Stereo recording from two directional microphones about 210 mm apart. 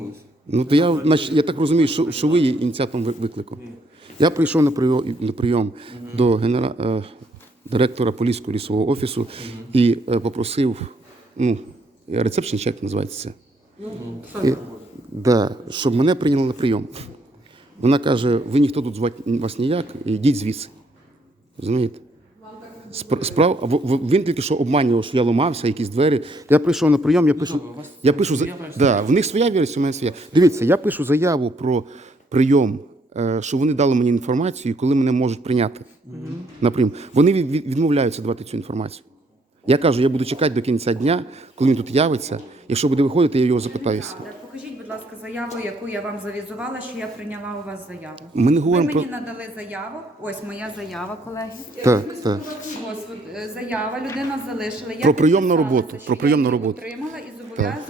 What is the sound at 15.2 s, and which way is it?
Speech, 20° right (ahead or behind).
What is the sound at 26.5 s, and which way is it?
A man's voice, 5° right (ahead or behind).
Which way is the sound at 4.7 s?
20° right (ahead or behind).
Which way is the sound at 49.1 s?
5° right (ahead or behind).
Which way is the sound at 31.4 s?
30° right (ahead or behind).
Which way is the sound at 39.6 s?
30° right (ahead or behind).